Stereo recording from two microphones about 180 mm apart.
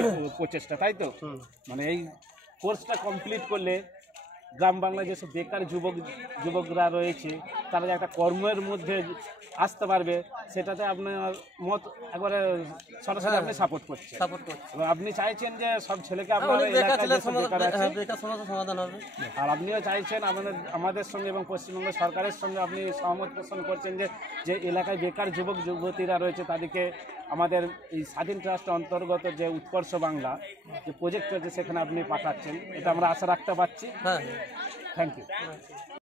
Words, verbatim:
প্রচেষ্টা, তাই তো? মানে এই কোর্সটা কমপ্লিট করলে গ্রাম বাংলায় যেসব বেকার যুবক যুবকরা রয়েছে তারা যে একটা কর্মের মধ্যে আসতে পারবে, সেটাতে আপনার মত একবারে সরাসরি আপনি সাপোর্ট করছেন সাপোর্ট করছেন আপনি চাইছেন যে সব ছেলেকে আপনার সমাধান হবে, আর আপনিও চাইছেন আমাদের আমাদের সঙ্গে এবং পশ্চিমবঙ্গ সরকারের সঙ্গে আপনি সহমত পোষণ করছেন যে যে এলাকায় বেকার যুবক যুবতীরা রয়েছে তাদেরকে আমাদের এই স্বাধীন ট্রাস্টের অন্তর্গত যে উৎকর্ষ বাংলা যে প্রজেক্ট রয়েছে সেখানে আপনি পাঠাচ্ছেন, এটা আমরা আশা রাখতে পারছি। হ্যাঁ, থ্যাংক ইউ।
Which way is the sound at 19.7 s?
15° right (ahead or behind).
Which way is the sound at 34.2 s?
75° right (ahead or behind).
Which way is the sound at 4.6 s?
15° right (ahead or behind).